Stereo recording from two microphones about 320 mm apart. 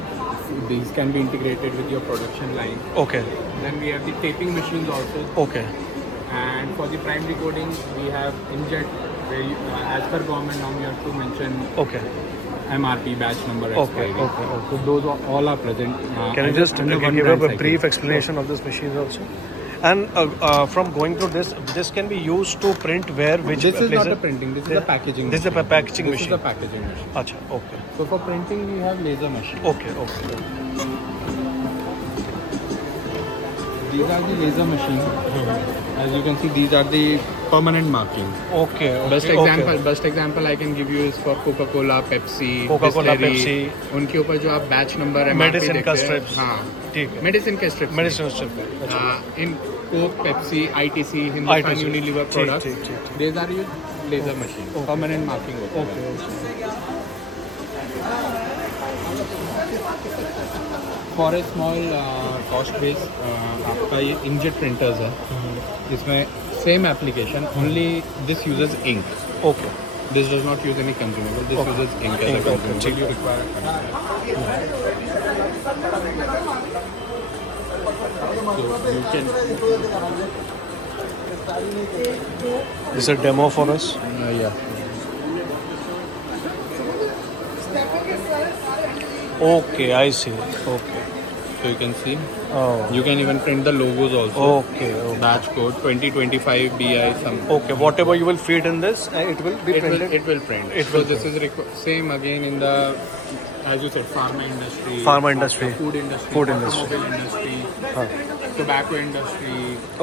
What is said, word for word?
These can be integrated with your production line. Okay. Then we have the taping machines also. Okay. And for the prime decoding, we have inkjet, where you, uh, as per government norm, you have to mention okay. M R P, batch number, expiry. Okay. Okay. Okay. So those are, all are present. Uh, can you just uh, give up a cycle. brief explanation sure. of this machine also? And uh, uh, from going through this, this can be used to print where, which This is places? not a printing, this is a packaging This machine. is a packaging this machine. This is a packaging machine. Achha, okay. So for printing, we have laser machine. Okay, okay. These are the laser machines. Mm-hmm. As you can see, these are the permanent marking. Okay, okay. Best example, okay. best example I can give you is for Coca-Cola, Pepsi, Coca-Cola, Pepsi. उनके ऊपर जो आप batch number medicine का strips हाँ ठीक है medicine के strips medicine strips in Coke Pepsi ITC Hindustan Unilever products these are your laser machine permanent marking होता है for a small uh, cost base uh, आपका ये inkjet printers है इसमें same application only this uses ink okay this does not use any consumable this okay. uses ink as a consumable so you require so you can this is a demo for us uh, yeah okay I see okay so you can see oh you can even print the logos also okay, okay. batch code twenty twenty-five B I some okay whatever you will feed in this it will be it printed will, it will print it so will this print. is requ- same again in the as you said pharma industry pharma industry food industry food industry, industry huh. tobacco industry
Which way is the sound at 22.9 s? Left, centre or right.
Centre.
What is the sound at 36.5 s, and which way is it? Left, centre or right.
Speech, left.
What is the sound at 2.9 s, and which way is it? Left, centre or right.
Speech, centre.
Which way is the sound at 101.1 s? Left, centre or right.
Left.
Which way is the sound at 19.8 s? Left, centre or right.
Centre.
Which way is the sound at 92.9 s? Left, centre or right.
Left.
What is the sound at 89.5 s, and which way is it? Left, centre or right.
Speech, centre.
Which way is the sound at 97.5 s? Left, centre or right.
Centre.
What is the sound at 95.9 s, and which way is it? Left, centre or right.
Speech, left.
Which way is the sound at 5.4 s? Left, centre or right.
Centre.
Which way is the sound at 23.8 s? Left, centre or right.
Right.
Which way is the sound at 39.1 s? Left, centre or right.
Left.